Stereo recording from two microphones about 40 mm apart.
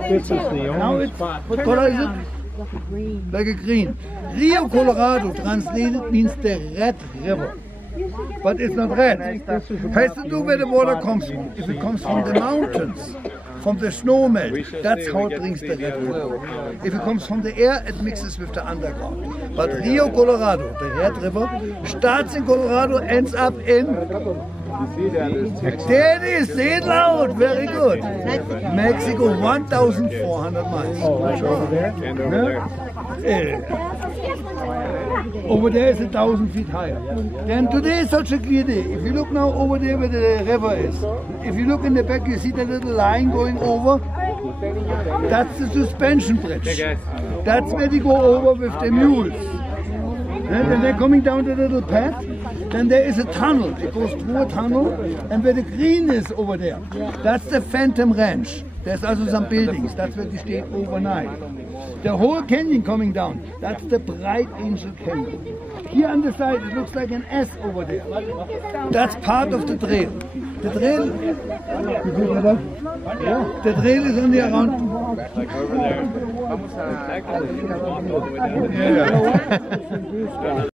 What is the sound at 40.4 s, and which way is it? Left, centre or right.
Speech, right.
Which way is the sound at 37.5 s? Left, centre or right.
Right.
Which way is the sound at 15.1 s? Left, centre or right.
Left.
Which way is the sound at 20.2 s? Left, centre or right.
Right.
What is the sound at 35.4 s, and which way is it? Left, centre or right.
A man's voice, right.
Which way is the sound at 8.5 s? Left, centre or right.
Right.